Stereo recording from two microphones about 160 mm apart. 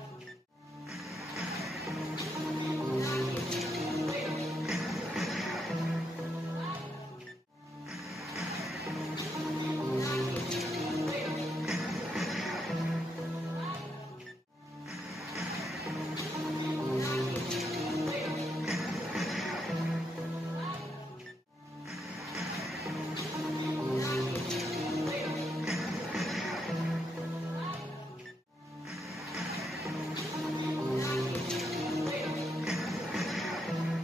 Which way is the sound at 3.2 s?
Centre (ahead or behind).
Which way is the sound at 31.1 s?
Centre (ahead or behind).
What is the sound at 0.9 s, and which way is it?
Music, centre (ahead or behind).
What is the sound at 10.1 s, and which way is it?
Music, centre (ahead or behind).